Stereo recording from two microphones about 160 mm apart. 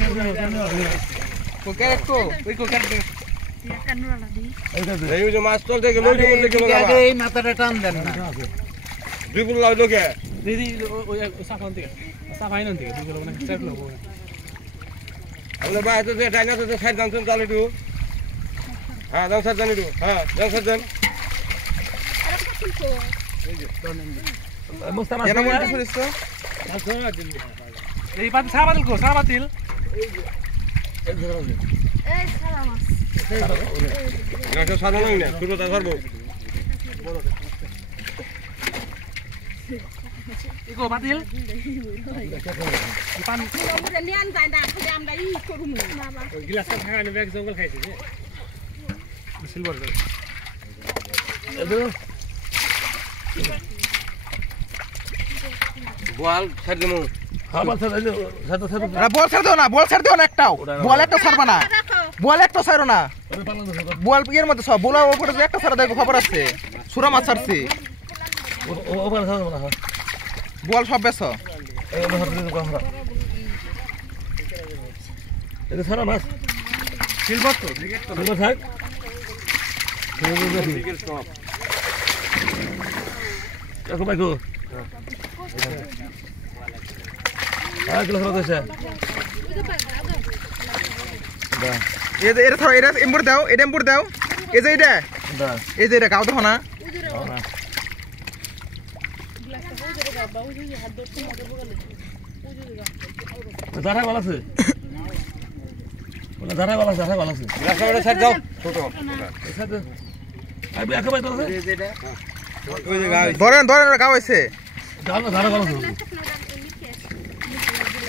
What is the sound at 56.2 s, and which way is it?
Speech, 20° right (ahead or behind).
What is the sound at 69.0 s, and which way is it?
Speech, 20° left (ahead or behind).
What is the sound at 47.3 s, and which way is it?
Speech, 50° left (ahead or behind).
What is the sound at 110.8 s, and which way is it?
Speech, 10° right (ahead or behind).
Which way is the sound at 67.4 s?
30° left (ahead or behind).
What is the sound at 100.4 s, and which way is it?
Speech, 50° left (ahead or behind).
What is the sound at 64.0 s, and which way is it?
Speech, 10° left (ahead or behind).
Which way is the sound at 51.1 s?
5° left (ahead or behind).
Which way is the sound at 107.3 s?
20° right (ahead or behind).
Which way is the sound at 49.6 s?
40° right (ahead or behind).